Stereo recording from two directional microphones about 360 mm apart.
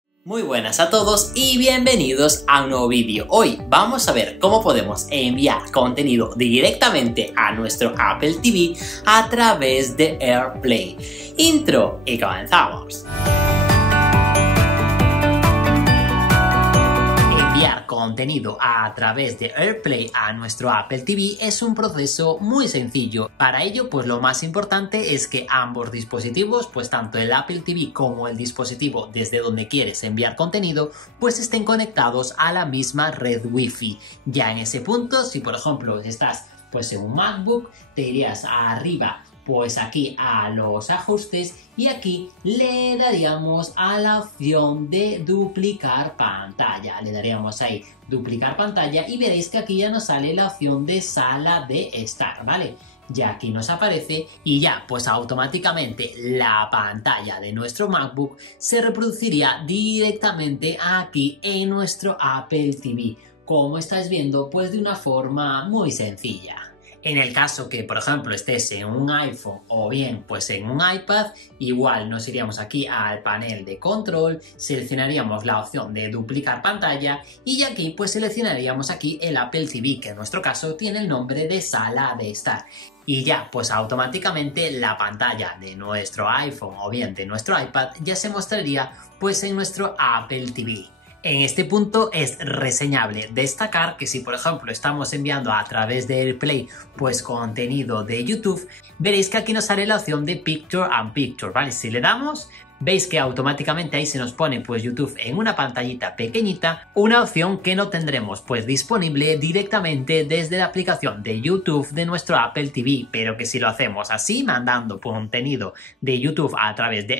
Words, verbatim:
Muy buenas a todos y bienvenidos a un nuevo vídeo. Hoy vamos a ver cómo podemos enviar contenido directamente a nuestro Apple T V a través de AirPlay. Intro y comenzamos. Enviar contenido a través de AirPlay a nuestro Apple T V es un proceso muy sencillo. Para ello, pues lo más importante es que ambos dispositivos, pues tanto el Apple T V como el dispositivo desde donde quieres enviar contenido, pues estén conectados a la misma red Wi-Fi. Ya en ese punto, si por ejemplo estás pues en un MacBook, te irías arriba pues aquí a los ajustes y aquí le daríamos a la opción de duplicar pantalla. Le daríamos ahí duplicar pantalla y veréis que aquí ya nos sale la opción de sala de estar, ¿vale? Ya aquí nos aparece y ya pues automáticamente la pantalla de nuestro MacBook se reproduciría directamente aquí en nuestro Apple T V. Como estáis viendo, pues de una forma muy sencilla. En el caso que, por ejemplo, estés en un iPhone o bien pues en un iPad, igual nos iríamos aquí al panel de control, seleccionaríamos la opción de duplicar pantalla y aquí pues seleccionaríamos aquí el Apple T V, que en nuestro caso tiene el nombre de sala de estar. Y ya pues automáticamente la pantalla de nuestro iPhone o bien de nuestro iPad ya se mostraría pues en nuestro Apple T V. En este punto es reseñable destacar que si por ejemplo estamos enviando a través de AirPlay pues contenido de YouTube, veréis que aquí nos sale la opción de Picture and Picture, ¿vale? Si le damos, veis que automáticamente ahí se nos pone pues YouTube en una pantallita pequeñita, una opción que no tendremos pues disponible directamente desde la aplicación de YouTube de nuestro Apple T V, pero que si lo hacemos así, mandando contenido de YouTube a través de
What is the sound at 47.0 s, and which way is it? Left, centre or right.
Speech, centre.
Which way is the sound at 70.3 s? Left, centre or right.
Centre.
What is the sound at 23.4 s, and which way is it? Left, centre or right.
Speech, centre.